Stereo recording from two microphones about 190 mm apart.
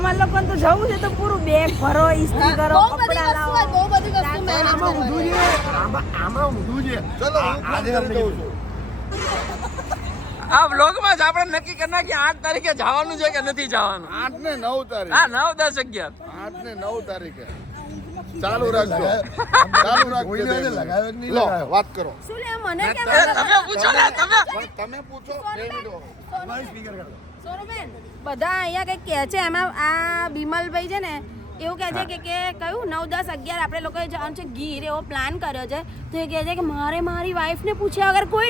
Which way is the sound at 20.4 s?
25° left (ahead or behind).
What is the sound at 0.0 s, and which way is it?
Speech, centre (ahead or behind).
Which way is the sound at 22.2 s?
10° left (ahead or behind).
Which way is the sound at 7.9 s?
15° right (ahead or behind).